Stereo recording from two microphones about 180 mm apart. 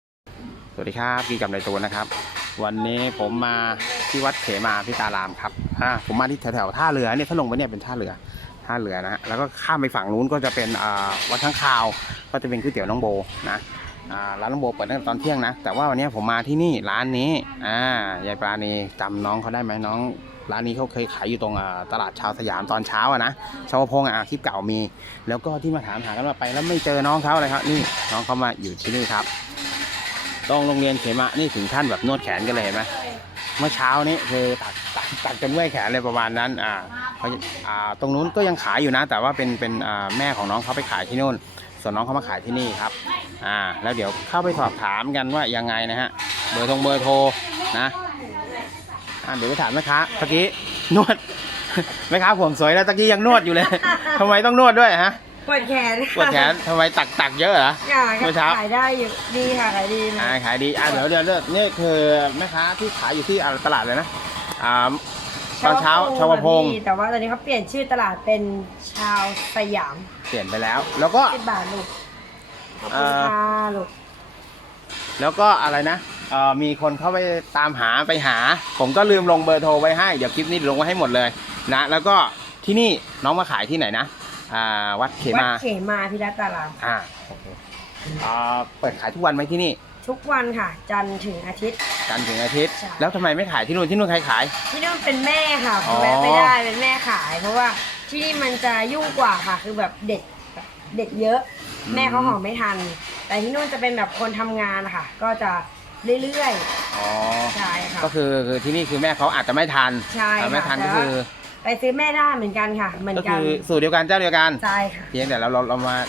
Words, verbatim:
สวัสดีครับพี่กับนายตูนนะครับวันนี้ผมมาที่วัดเขมาพิตารามครับอ่าผมมาที่แถวๆท่าเรือเนี่ยถ้าลงไปเนี่ยเป็นท่าเรือท่าเรือนะแล้วก็ข้ามไปฝั่งนู้นก็จะเป็นอ่าวัดข้างคาวก็จะเป็นก๋วยเตี๋ยวน้องโบนะอ่าร้านน้องโบเปิดตั้งแต่ตอนเที่ยงนะแต่ว่าวันนี้ผมมาที่นี่ร้านนี้อ่ายายปราณีจำน้องเขาได้ไหมน้องร้านนี้เขาเคยขายอยู่ตรงตลาดชาวสยามตอนเช้าอะนะชาวพงอ่ะคลิปเก่ามีแล้วก็ที่มาถามหากันว่าไปแล้วไม่เจอน้องเขาเลยครับนี่น้องเขามาอยู่ที่นี่ครับตรงโรงเรียนเขมะนี่ถึงขั้นแบบนวดแขนกันเลยเห็นไหมเมื่อเช้านี้คือตัดตัดตัดจนเมื่อยแขนเลยประมาณนั้นอ่าเขาอ่าตรงนู้นก็ยังขายอยู่นะแต่ว่าเป็นเป็นอ่าแม่ของน้องเขาไปขายที่นู่นส่วนน้องเขามาขายที่นี่ครับอ่าแล้วเดี๋ยวเข้าไปสอบถามกันว่ายังไงนะฮะเบอร์โทรเบอร์โทรนะอ่าเดี๋ยวไปถามแม่ค้าตะกี้นวดแม่ค้าผมสวยแล้วตะกี้ยังนวดอยู่เลยทำไมต้องนวดด้วยฮะปวดแขนปวดแขนทำไมตักตักเยอะเหรอเมื่อเช้าขายได้อยู่ดีค่ะขายดีอ่าขายดีอ่าเดี๋ยวเดี๋ยวนี่คือแม่ค้าที่ขายอยู่ที่ตลาดเลยนะอ่าตอนเช้าชาวพงแต่ว่าตอนนี้เขาเปลี่ยนชื่อตลาดเป็นชาวสยามเปลี่ยนไปแล้วแล้วก็สิบบาทลูกขอบคุณค่ะลูกแล้วก็อะไรนะเอ่อมีคนเข้าไปตามหาไปหาผมก็ลืมลงเบอร์โทรไว้ให้เดี๋ยวคลิปนี้ลงไว้ให้หมดเลยนะแล้วก็ที่นี่น้องมาขายที่ไหนนะอ่าวัดเขมาวัดเขมาพิรัตารามอ่าโอเคอ่าเปิดขายทุกวันไหมที่นี่ทุกวันค่ะจันทร์ถึงอาทิตย์จันทร์ถึงอาทิตย์แล้วทำไมไม่ขายที่นู่นที่นู่นใครขายที่นู่นเป็นแม่ค่ะแวะไม่ได้เป็นแม่ขายเพราะว่าที่นี่มันจะยุ่งกว่าค่ะคือแบบเด็กเด็กเยอะแม่เขาห่อไม่ทันแต่ที่นู่นจะเป็นแบบคนทำงานค่ะก็จะเรื่อยๆอ๋อใช่ค่ะก็คือคือที่นี่คือแม่เขาอาจจะไม่ทันใช่ค่ะไม่ทันก็คือไปซื้อแม่ได้เหมือนกันค่ะเหมือนกันก็คือสูตรเดียวกันเจ้าเดียวกันใช่ค่ะเพียงแต่เราเราเรามา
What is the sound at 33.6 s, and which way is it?
Speech, 15° left (ahead or behind).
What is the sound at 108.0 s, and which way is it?
A woman's voice, 10° left (ahead or behind).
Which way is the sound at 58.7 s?
15° left (ahead or behind).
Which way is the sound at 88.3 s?
25° left (ahead or behind).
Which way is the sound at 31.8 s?
5° left (ahead or behind).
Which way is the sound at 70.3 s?
10° left (ahead or behind).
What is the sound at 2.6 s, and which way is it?
Speech, 25° left (ahead or behind).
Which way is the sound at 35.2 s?
20° left (ahead or behind).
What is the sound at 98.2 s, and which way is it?
Speech, centre (ahead or behind).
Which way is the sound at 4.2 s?
10° left (ahead or behind).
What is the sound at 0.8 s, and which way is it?
Speech, 5° left (ahead or behind).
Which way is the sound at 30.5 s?
35° left (ahead or behind).